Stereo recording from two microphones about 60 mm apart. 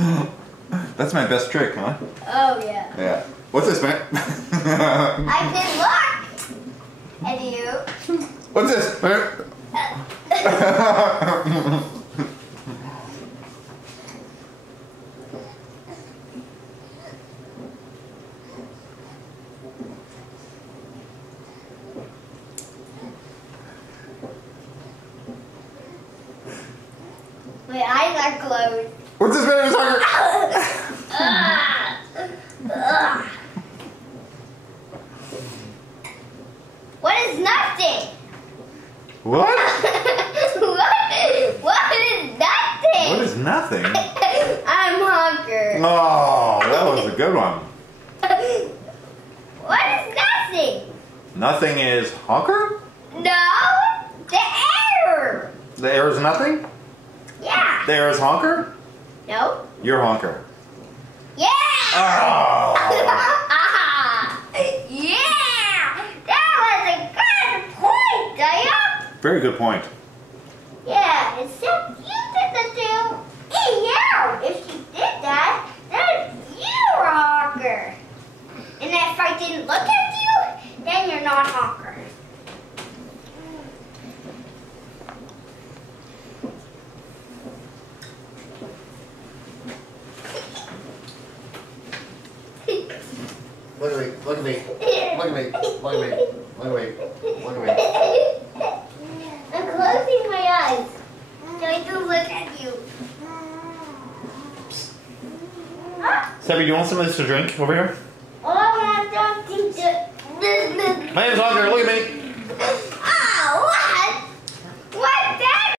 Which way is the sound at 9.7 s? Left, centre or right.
Centre.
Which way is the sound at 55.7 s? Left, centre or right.
Left.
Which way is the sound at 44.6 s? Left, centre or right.
Centre.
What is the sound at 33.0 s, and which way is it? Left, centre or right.
Laughter, centre.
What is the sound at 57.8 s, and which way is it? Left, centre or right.
Speech, left.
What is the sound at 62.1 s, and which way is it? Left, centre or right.
Speech, left.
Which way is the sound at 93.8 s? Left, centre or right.
Centre.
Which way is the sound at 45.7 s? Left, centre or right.
Left.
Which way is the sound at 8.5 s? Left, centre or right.
Centre.